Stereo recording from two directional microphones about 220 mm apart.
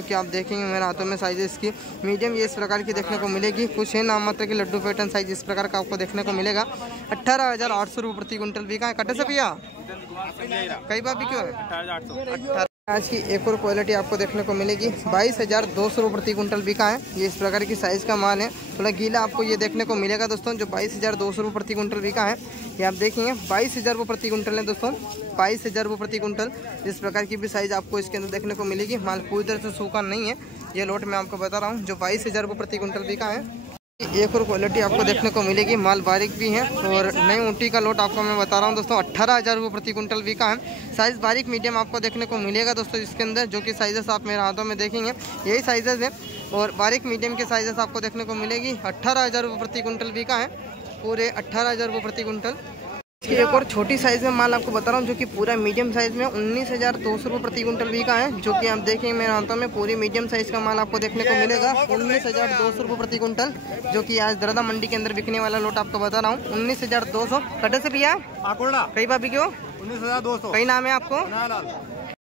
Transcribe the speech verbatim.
कि आप देखेंगे मेरे हाथों में साइज इसकी मीडियम ये इस प्रकार की देखने को मिलेगी। कुछ है नाम मात्र की लड्डू पैटर्न साइज इस प्रकार का आपको देखने को मिलेगा। अट्ठारह हज़ार आठ सौ रुपये प्रति क्विंटल बिका है। कटे से भैया कई बार भी क्यों है अट्ठारह। आज की एक और क्वालिटी आपको देखने को मिलेगी। बाईस हज़ार दो सौ रुपये प्रति क्विंटल बिका है। ये इस प्रकार की साइज़ का माल है, थोड़ा गीला आपको ये देखने को मिलेगा दोस्तों। जो बाईस हज़ार दो सौ रुपये प्रति क्विंटल बिका है ये आप देखेंगे बाईस हज़ार रुपये प्रति क्विंटल है दोस्तों। बाईस हज़ार रुपये प्रति क्विंटल इस प्रकार की भी साइज़ आपको इसके अंदर देखने को मिलेगी। माल पूरी तरह से सूखा नहीं है, ये लोट मैं आपको बता रहा हूँ। जो बाईस हज़ार रुपये प्रति क्विंटल बिका है। एक और क्वालिटी आपको देखने को मिलेगी। माल बारीक भी है और नई ऊँटी का लोट आपको मैं बता रहा हूँ दोस्तों। अट्ठारह हज़ार रुपये प्रति क्विंटल बिका है। साइज़ बारीक मीडियम आपको देखने को मिलेगा दोस्तों इसके अंदर। जो कि साइजेस आप मेरे हाथों में देखेंगे यही साइजेस है और बारीक मीडियम के साइजेस आपको देखने को मिलेगी। अट्ठारह हज़ार रुपये प्रति क्विंटल बिका है, पूरे अट्ठारह हज़ार रुपये प्रति क्विंटल। एक और छोटी साइज़ में माल आपको बता रहा हूँ जो कि पूरा मीडियम साइज़ में उन्नीस हज़ार दो सौ रुपये प्रति क्विंटल बिका है। जो कि आप देखेंगे मेरे हाथों में पूरी मीडियम साइज़ का माल आपको देखने को मिलेगा। उन्नीस हज़ार दो सौ रुपये प्रति क्विंटल जो कि आज दरदा मंडी के अंदर बिकने वाला लोट आपको बता रहा हूँ। उन्नीस हज़ार दो सौ। कटे से भैया कई बार भी क्यों उन्नीस हज़ार दो सौ। कई नाम है आपको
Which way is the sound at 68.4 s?
20° left (ahead or behind).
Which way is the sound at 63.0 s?
20° left (ahead or behind).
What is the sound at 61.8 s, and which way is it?
A man's voice, 50° left (ahead or behind).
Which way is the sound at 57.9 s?
5° left (ahead or behind).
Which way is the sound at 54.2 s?
5° left (ahead or behind).